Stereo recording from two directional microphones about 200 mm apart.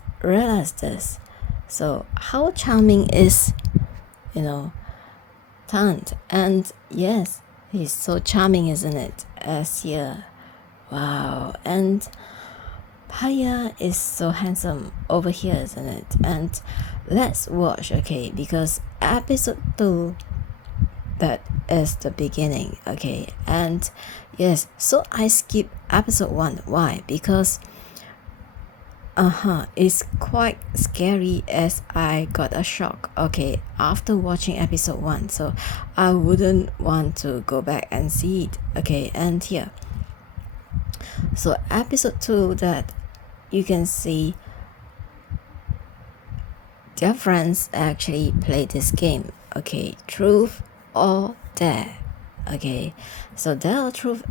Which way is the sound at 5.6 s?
35° left (ahead or behind).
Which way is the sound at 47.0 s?
40° left (ahead or behind).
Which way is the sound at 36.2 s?
40° left (ahead or behind).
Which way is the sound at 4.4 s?
30° left (ahead or behind).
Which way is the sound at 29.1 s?
45° left (ahead or behind).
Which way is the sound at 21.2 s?
40° left (ahead or behind).